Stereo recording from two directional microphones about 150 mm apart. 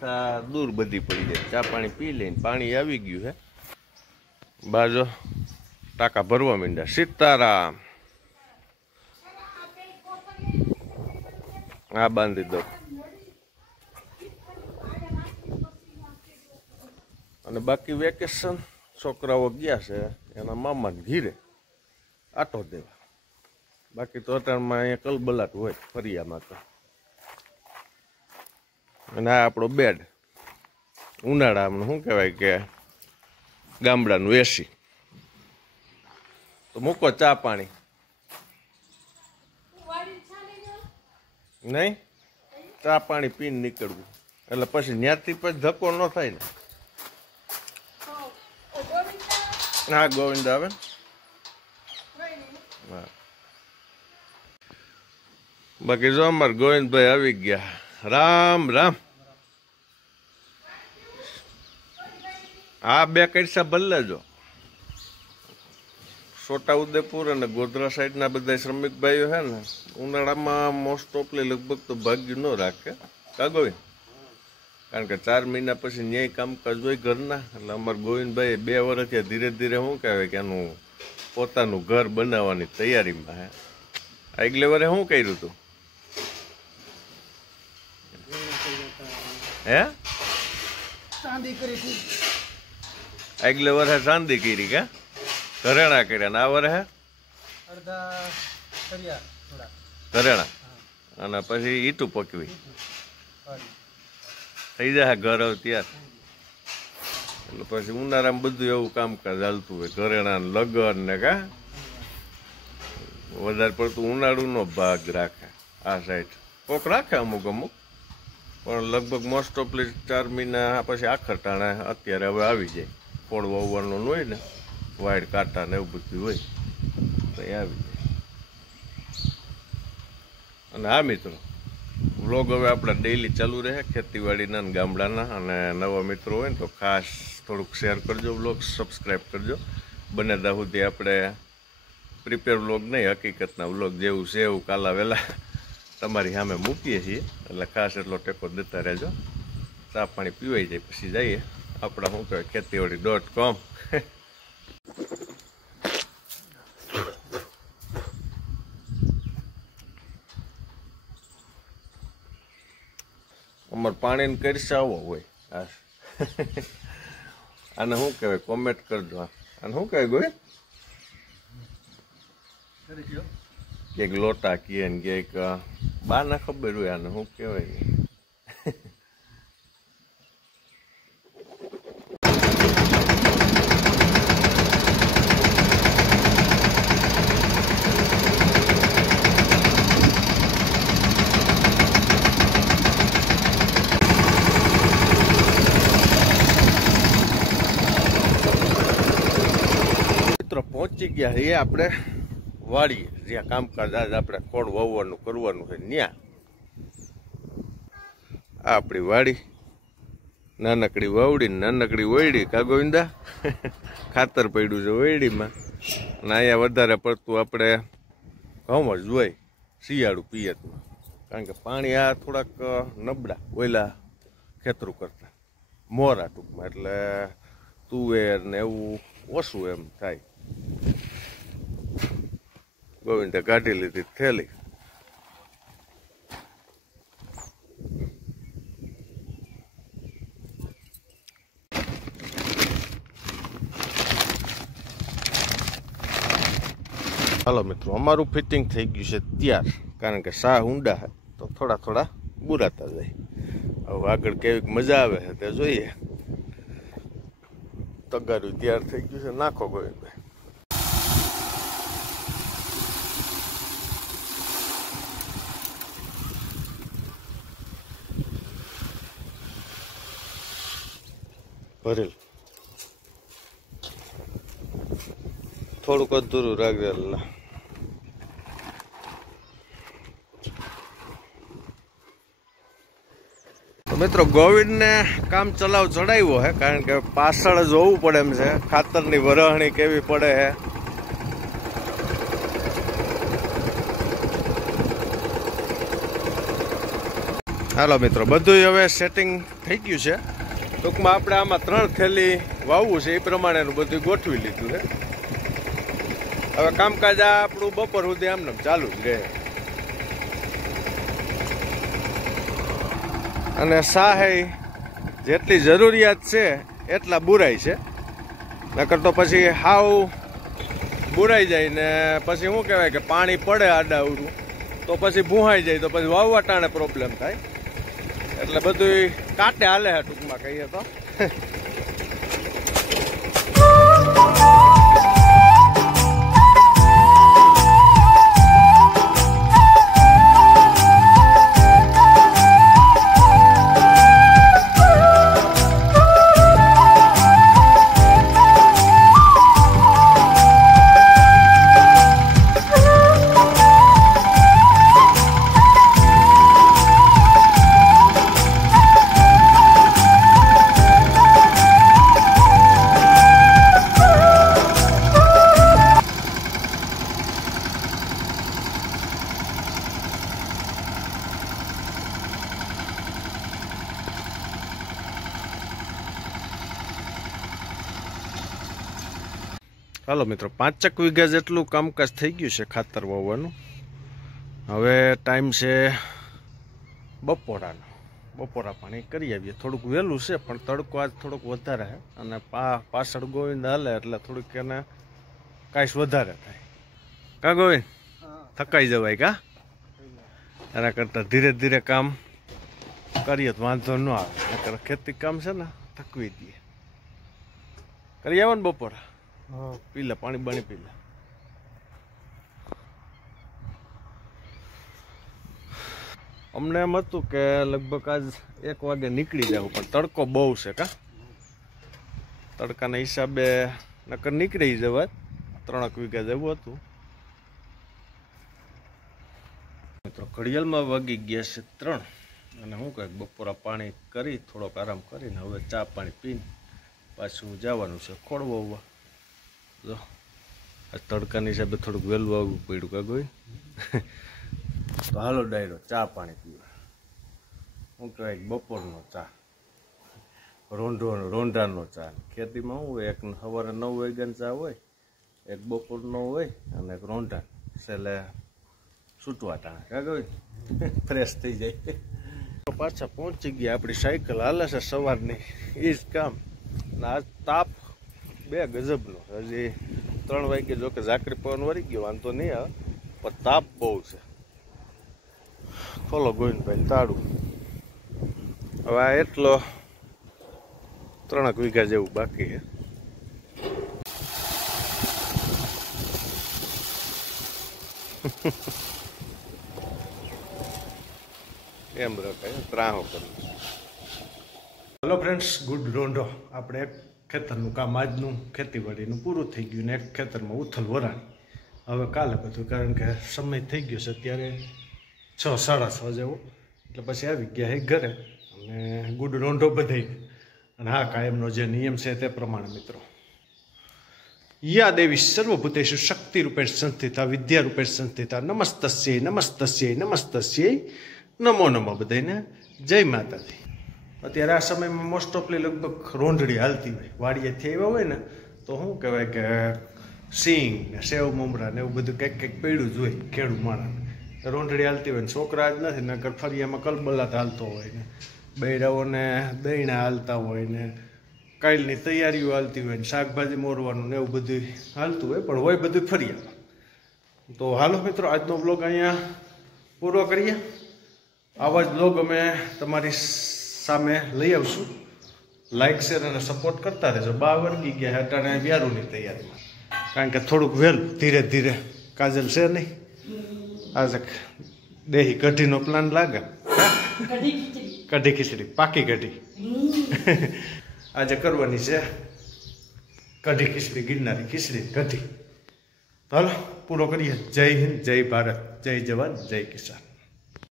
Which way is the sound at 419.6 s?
5° left (ahead or behind).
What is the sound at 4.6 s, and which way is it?
A man's voice, 5° right (ahead or behind).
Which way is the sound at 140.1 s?
5° left (ahead or behind).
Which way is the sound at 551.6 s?
10° left (ahead or behind).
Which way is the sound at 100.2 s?
5° left (ahead or behind).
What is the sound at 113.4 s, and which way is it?
Speech, 10° left (ahead or behind).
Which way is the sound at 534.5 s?
10° left (ahead or behind).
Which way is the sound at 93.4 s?
Centre (ahead or behind).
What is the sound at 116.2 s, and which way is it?
Speech, 5° left (ahead or behind).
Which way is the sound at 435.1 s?
15° left (ahead or behind).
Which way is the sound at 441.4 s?
15° left (ahead or behind).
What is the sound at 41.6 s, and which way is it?
Speech, 15° left (ahead or behind).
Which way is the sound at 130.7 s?
5° left (ahead or behind).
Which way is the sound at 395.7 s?
10° left (ahead or behind).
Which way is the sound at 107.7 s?
10° left (ahead or behind).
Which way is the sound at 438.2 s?
15° left (ahead or behind).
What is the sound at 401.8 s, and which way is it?
Speech, 5° right (ahead or behind).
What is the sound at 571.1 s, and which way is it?
A man's voice, 10° left (ahead or behind).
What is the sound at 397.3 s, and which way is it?
Speech, 10° right (ahead or behind).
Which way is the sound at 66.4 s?
10° left (ahead or behind).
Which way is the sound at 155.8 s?
5° right (ahead or behind).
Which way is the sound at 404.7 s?
10° left (ahead or behind).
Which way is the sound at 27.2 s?
10° left (ahead or behind).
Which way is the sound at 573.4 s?
10° left (ahead or behind).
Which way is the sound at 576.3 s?
10° left (ahead or behind).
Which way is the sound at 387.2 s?
15° left (ahead or behind).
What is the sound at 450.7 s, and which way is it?
Speech, 15° right (ahead or behind).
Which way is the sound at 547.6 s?
5° left (ahead or behind).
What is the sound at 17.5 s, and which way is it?
Speech, 10° left (ahead or behind).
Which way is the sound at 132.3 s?
5° left (ahead or behind).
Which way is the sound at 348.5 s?
Centre (ahead or behind).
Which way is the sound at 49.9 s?
10° left (ahead or behind).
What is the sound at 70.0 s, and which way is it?
Speech, 10° left (ahead or behind).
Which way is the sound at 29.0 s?
5° right (ahead or behind).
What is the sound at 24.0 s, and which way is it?
Speech, 10° left (ahead or behind).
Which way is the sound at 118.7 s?
5° left (ahead or behind).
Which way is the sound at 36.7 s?
10° left (ahead or behind).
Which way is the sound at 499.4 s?
10° left (ahead or behind).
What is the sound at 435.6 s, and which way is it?
Speech, centre (ahead or behind).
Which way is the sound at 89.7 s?
5° left (ahead or behind).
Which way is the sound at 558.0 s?
5° left (ahead or behind).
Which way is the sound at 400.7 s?
10° right (ahead or behind).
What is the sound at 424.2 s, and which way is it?
Speech, 10° left (ahead or behind).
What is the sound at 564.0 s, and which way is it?
A man's voice, 5° right (ahead or behind).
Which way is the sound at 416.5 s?
5° left (ahead or behind).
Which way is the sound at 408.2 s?
10° left (ahead or behind).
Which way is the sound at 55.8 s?
Centre (ahead or behind).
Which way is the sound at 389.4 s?
15° left (ahead or behind).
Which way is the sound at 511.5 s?
5° left (ahead or behind).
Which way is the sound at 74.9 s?
10° left (ahead or behind).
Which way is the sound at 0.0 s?
10° left (ahead or behind).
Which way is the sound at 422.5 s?
5° left (ahead or behind).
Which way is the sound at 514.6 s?
5° right (ahead or behind).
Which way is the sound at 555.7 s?
10° left (ahead or behind).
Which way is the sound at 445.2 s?
15° right (ahead or behind).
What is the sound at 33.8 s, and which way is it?
A man's voice, centre (ahead or behind).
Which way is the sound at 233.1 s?
10° right (ahead or behind).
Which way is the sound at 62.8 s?
Centre (ahead or behind).